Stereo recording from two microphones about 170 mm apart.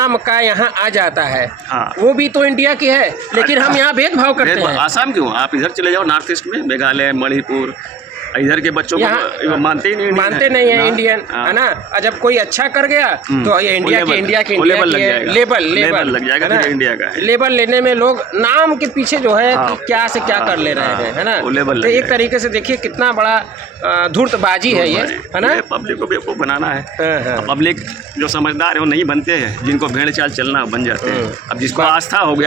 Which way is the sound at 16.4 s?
20° right (ahead or behind).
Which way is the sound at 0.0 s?
20° right (ahead or behind).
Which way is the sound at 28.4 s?
20° left (ahead or behind).